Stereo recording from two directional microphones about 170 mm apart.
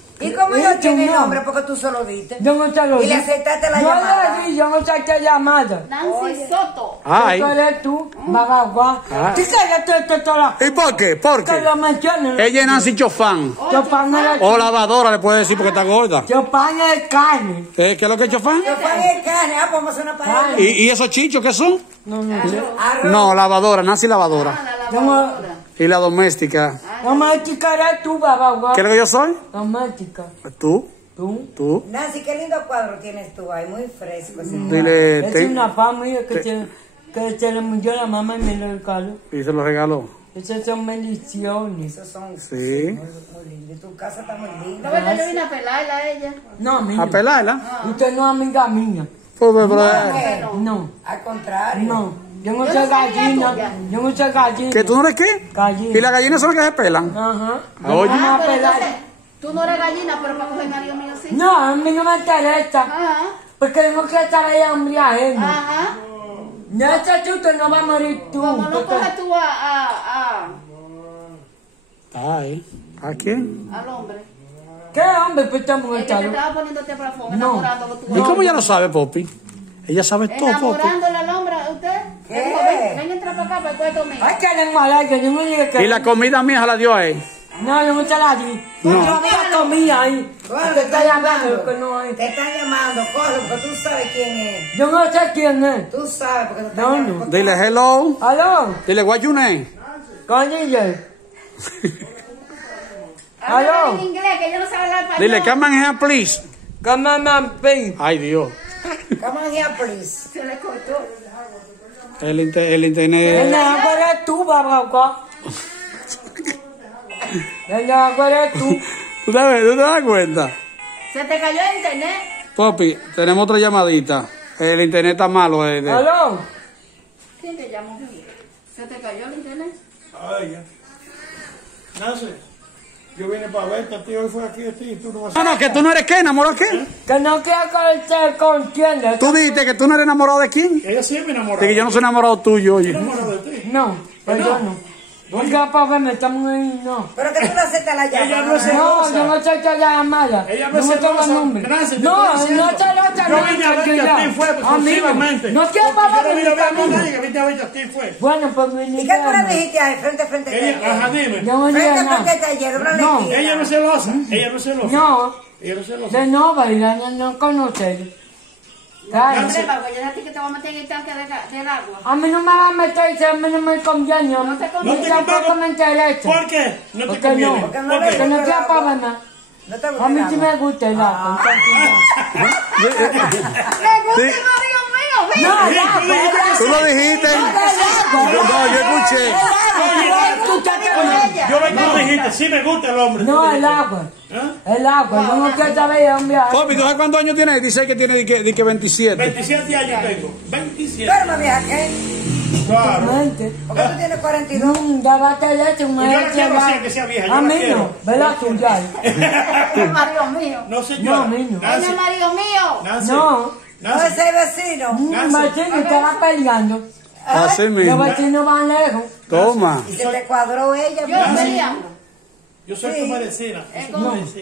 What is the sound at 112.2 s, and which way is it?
Speech, 40° left (ahead or behind).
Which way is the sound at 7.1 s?
Centre (ahead or behind).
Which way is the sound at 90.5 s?
30° right (ahead or behind).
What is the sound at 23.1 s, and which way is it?
Speech, 25° left (ahead or behind).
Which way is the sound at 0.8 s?
20° left (ahead or behind).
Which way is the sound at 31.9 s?
Centre (ahead or behind).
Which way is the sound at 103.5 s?
10° left (ahead or behind).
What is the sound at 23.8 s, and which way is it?
Speech, 20° left (ahead or behind).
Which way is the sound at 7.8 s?
15° left (ahead or behind).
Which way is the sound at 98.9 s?
25° left (ahead or behind).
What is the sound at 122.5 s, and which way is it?
A man's voice, 30° left (ahead or behind).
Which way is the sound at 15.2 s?
30° left (ahead or behind).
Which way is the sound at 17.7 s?
35° left (ahead or behind).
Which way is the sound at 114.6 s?
15° left (ahead or behind).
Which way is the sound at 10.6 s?
20° left (ahead or behind).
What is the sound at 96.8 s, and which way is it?
Speech, 15° left (ahead or behind).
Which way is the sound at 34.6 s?
20° left (ahead or behind).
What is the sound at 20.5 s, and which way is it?
Speech, 50° left (ahead or behind).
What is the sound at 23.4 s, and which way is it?
A woman's voice, centre (ahead or behind).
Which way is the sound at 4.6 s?
15° left (ahead or behind).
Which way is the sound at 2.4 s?
15° left (ahead or behind).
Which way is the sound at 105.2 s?
10° left (ahead or behind).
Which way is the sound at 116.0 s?
20° left (ahead or behind).